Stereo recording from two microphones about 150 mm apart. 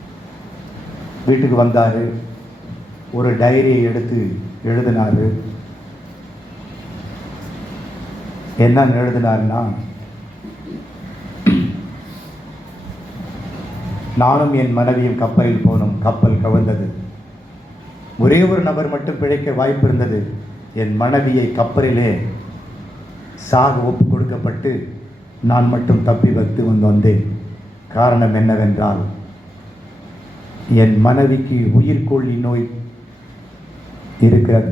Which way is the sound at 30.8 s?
20° left (ahead or behind).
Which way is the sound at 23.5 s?
25° left (ahead or behind).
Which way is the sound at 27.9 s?
20° left (ahead or behind).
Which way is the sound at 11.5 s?
20° left (ahead or behind).